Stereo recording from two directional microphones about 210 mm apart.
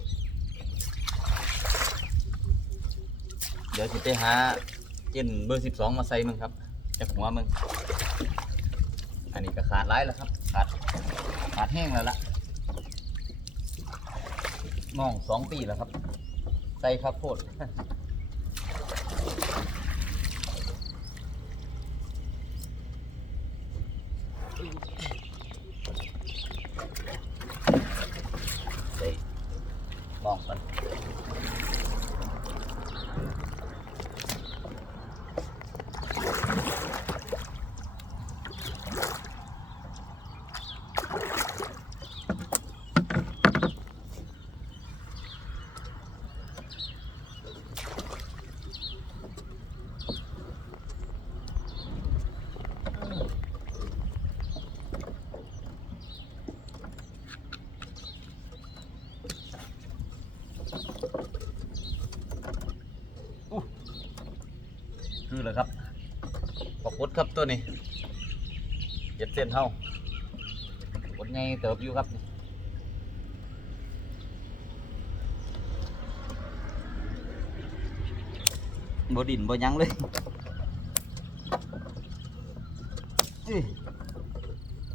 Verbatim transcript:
เดี๋ยวจะไปหาเอ็นเบอร์สิบสองมาใส่มึงครับจากหัวมึงอันนี้ก็ขาดร้ายแล้วครับขาดขาดแห้งแล้วล่ะน่องสองปีแล้วครับใส่ข้าวโพดใส่น่องกันคือเลยครับปกพุดครับตัวนี้เจ็ดเส้นเท่าปกไงเติบอยู่ครับบ่ดินบ่ยั้งเลย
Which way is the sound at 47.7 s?
Centre (ahead or behind).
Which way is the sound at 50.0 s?
20° left (ahead or behind).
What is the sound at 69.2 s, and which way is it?
Speech, 5° left (ahead or behind).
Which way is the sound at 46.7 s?
25° left (ahead or behind).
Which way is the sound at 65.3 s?
5° left (ahead or behind).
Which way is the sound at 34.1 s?
Centre (ahead or behind).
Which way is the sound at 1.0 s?
Centre (ahead or behind).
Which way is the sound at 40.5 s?
15° left (ahead or behind).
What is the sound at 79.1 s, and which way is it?
Speech, 5° left (ahead or behind).